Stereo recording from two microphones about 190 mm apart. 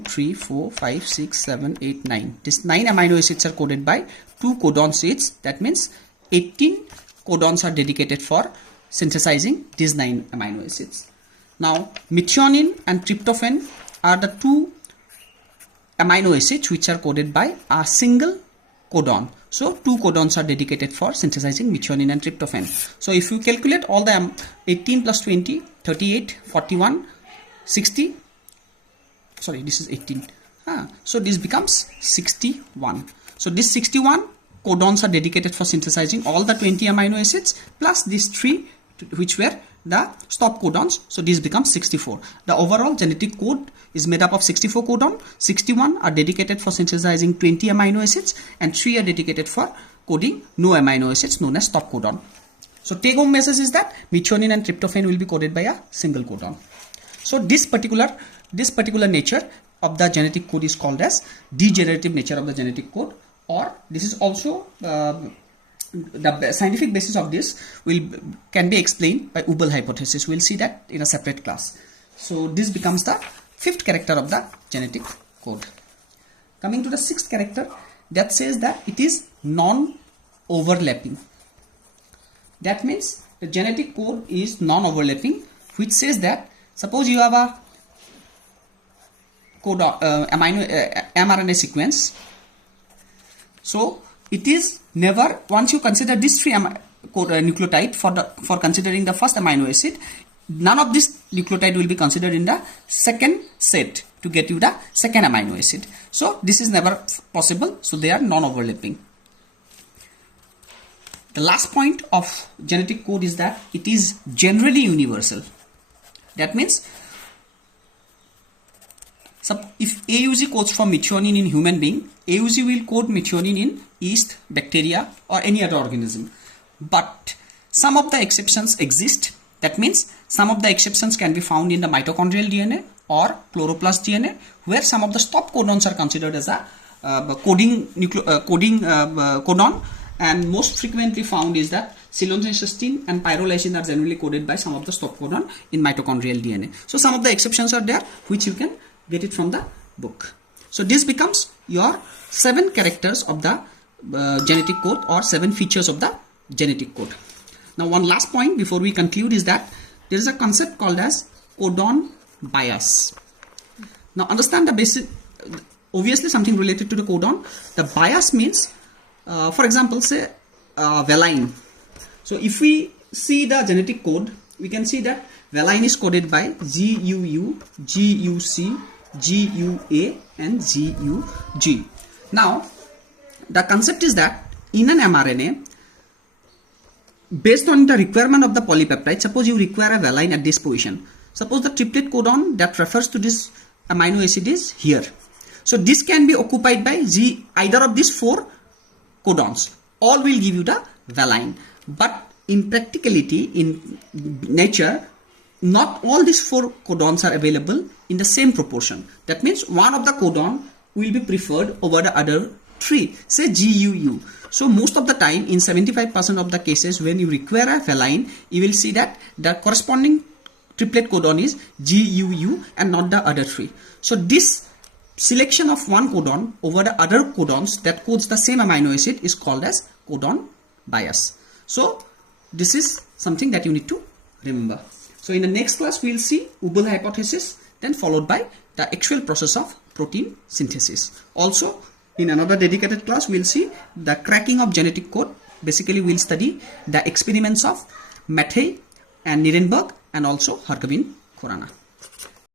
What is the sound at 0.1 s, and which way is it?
Speech, 60° right (ahead or behind).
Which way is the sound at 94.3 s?
50° right (ahead or behind).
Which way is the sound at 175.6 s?
65° right (ahead or behind).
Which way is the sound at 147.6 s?
60° right (ahead or behind).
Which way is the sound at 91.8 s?
55° right (ahead or behind).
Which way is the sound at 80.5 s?
55° right (ahead or behind).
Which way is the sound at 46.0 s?
60° right (ahead or behind).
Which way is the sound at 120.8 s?
50° right (ahead or behind).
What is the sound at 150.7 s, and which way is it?
Speech, 60° right (ahead or behind).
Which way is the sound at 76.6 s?
55° right (ahead or behind).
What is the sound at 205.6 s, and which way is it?
Speech, 75° right (ahead or behind).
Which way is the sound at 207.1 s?
80° right.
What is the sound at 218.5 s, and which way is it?
Speech, 75° right (ahead or behind).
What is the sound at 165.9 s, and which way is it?
Speech, 80° right.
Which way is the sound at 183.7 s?
85° right.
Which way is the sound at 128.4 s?
55° right (ahead or behind).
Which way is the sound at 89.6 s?
55° right (ahead or behind).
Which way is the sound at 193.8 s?
65° right (ahead or behind).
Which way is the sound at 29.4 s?
65° right (ahead or behind).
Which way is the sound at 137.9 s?
60° right (ahead or behind).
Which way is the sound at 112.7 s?
50° right (ahead or behind).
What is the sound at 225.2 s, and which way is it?
Speech, 55° right (ahead or behind).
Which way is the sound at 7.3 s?
60° right (ahead or behind).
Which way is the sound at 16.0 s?
60° right (ahead or behind).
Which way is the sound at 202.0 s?
90° right.